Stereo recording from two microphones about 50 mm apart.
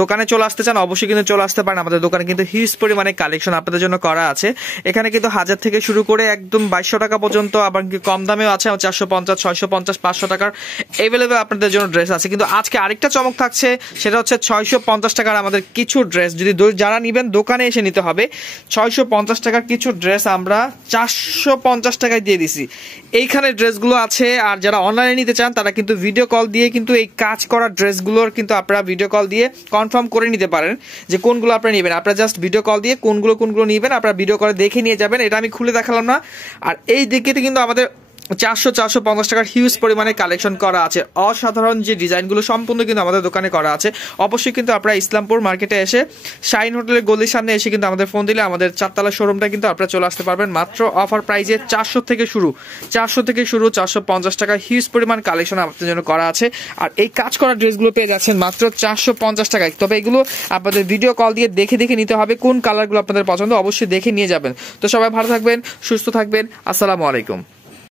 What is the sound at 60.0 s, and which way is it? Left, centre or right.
Speech, right.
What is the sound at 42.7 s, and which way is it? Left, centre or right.
Speech, centre.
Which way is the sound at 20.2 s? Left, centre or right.
Centre.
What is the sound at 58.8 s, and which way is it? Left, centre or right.
Speech, centre.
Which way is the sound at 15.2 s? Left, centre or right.
Centre.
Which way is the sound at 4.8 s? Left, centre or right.
Right.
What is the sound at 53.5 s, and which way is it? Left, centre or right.
Speech, centre.